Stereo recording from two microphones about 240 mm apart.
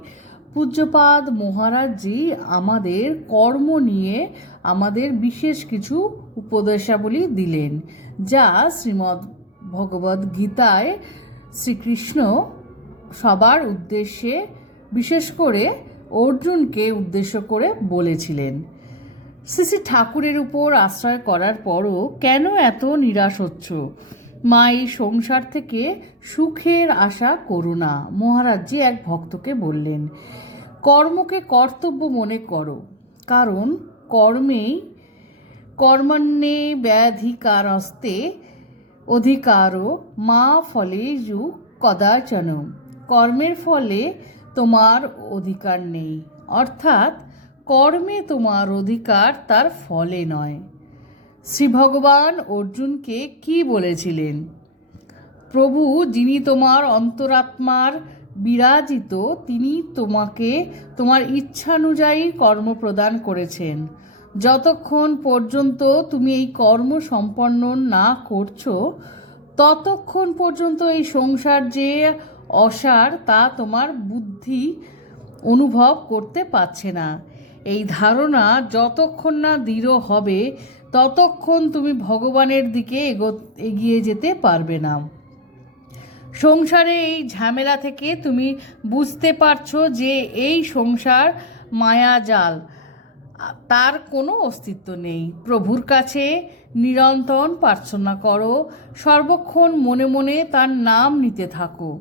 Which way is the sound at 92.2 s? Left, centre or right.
Left.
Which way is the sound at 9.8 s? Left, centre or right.
Left.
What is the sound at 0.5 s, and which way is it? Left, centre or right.
Speech, left.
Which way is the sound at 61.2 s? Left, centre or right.
Left.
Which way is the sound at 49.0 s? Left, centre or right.
Left.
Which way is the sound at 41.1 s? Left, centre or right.
Left.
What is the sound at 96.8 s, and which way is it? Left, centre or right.
A woman's voice, left.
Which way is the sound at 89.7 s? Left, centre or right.
Left.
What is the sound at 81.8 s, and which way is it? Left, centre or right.
Speech, left.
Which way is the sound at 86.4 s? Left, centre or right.
Left.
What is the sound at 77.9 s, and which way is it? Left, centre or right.
A woman's voice, left.